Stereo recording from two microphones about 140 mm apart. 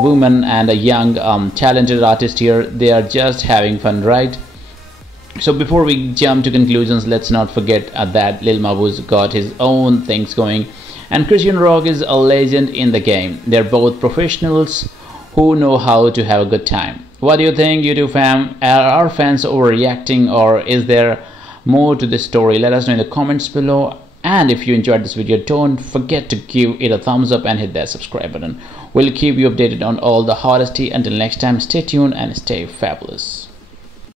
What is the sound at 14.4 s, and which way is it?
Speech, 25° right (ahead or behind).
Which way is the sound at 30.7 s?
55° right (ahead or behind).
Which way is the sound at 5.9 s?
45° right (ahead or behind).